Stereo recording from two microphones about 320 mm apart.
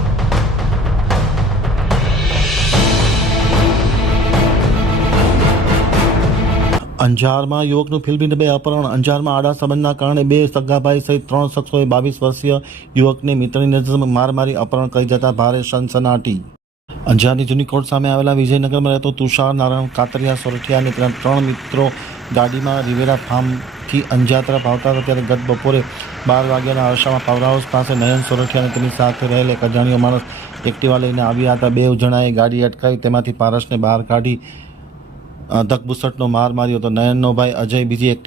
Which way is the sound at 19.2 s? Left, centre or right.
Right.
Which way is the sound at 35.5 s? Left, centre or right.
Centre.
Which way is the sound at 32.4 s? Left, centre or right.
Right.